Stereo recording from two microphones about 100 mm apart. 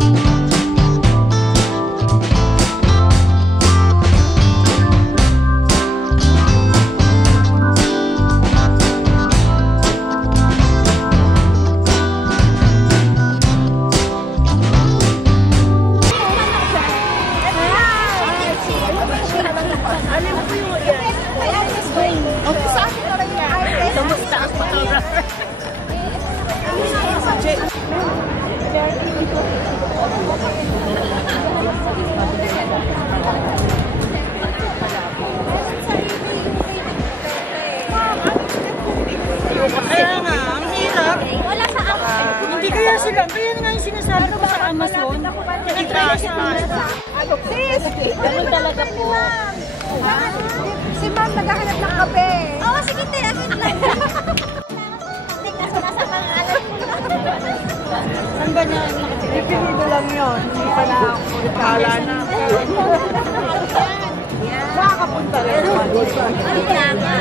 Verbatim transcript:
Sila, kaya nga yung sinasabi ko sa Amazon. Itaas na. Ano, sis? Ganun talaga po. Si ma'am naghahanap ng kape. Oo, sige tayo. Agad lang. Hindi kasi nasa pangalan ko na. Saan ba niya? Ipinido lang yun. Hindi pa na ako. Kala na. Nakakapunta rin. Ano na nga?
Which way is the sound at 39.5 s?
20° right (ahead or behind).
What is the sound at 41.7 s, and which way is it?
Music, 15° right (ahead or behind).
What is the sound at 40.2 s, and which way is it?
Music, 5° left (ahead or behind).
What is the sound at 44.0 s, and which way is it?
Speech, 20° left (ahead or behind).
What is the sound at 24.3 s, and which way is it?
Chatter, 25° left (ahead or behind).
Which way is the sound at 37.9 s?
15° right (ahead or behind).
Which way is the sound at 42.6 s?
15° left (ahead or behind).